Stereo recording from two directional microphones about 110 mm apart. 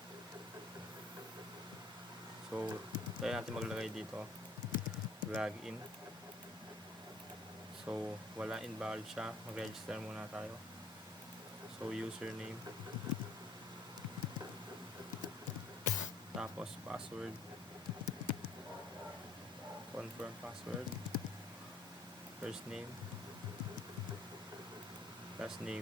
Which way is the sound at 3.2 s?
5° right (ahead or behind).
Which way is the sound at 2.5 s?
30° right (ahead or behind).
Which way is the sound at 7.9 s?
10° right (ahead or behind).